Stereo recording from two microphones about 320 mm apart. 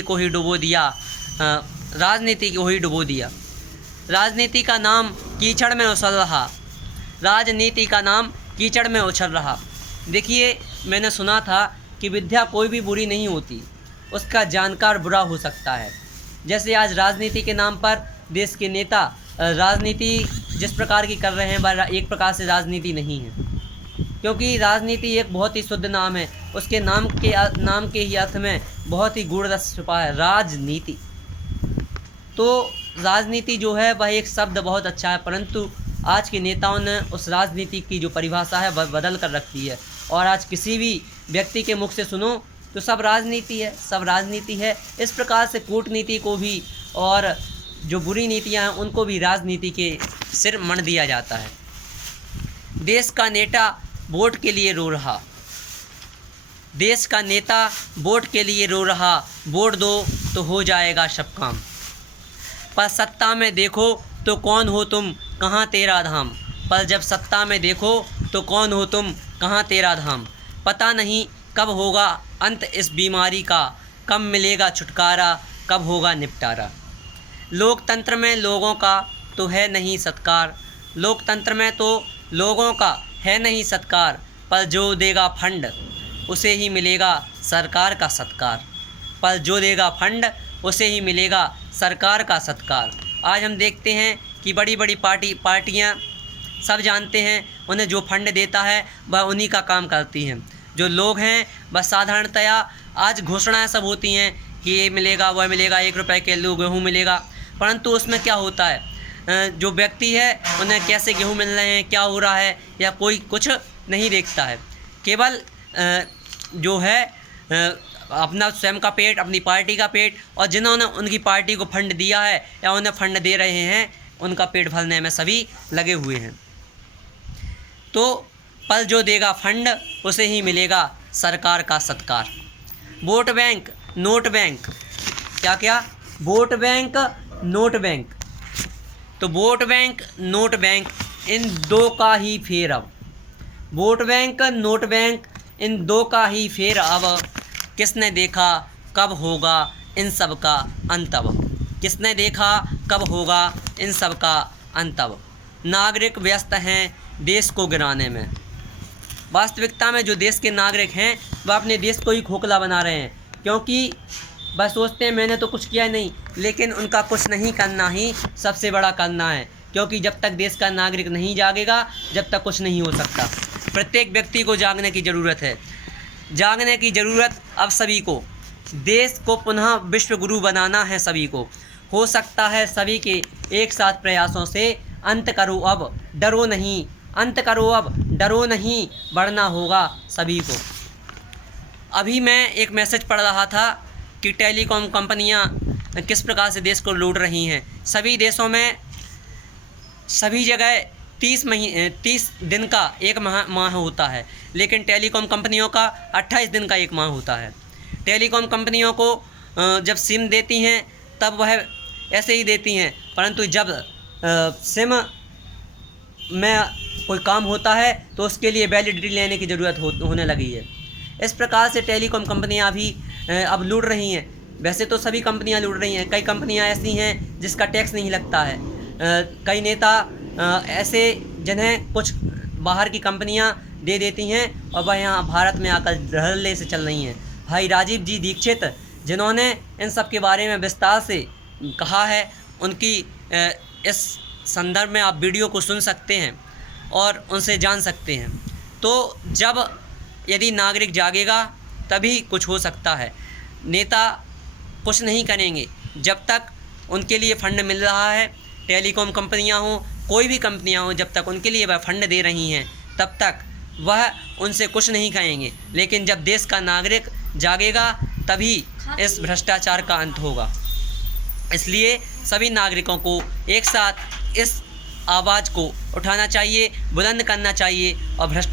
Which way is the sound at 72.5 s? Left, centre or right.
Right.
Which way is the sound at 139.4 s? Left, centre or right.
Centre.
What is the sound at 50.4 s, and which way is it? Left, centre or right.
Speech, right.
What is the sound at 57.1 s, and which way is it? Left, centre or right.
Speech, centre.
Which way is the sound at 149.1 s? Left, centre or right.
Centre.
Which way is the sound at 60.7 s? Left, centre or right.
Centre.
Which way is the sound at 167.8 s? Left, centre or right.
Right.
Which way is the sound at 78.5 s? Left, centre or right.
Centre.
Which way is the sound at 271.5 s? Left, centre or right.
Right.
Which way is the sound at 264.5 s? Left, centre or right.
Right.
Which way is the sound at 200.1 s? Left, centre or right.
Right.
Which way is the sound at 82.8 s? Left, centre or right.
Centre.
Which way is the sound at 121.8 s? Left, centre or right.
Right.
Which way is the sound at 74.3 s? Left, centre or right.
Centre.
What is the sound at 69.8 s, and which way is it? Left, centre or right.
Speech, centre.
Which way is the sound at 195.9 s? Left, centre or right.
Right.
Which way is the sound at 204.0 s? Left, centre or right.
Right.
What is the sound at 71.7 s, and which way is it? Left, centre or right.
Speech, centre.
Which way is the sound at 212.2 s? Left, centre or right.
Right.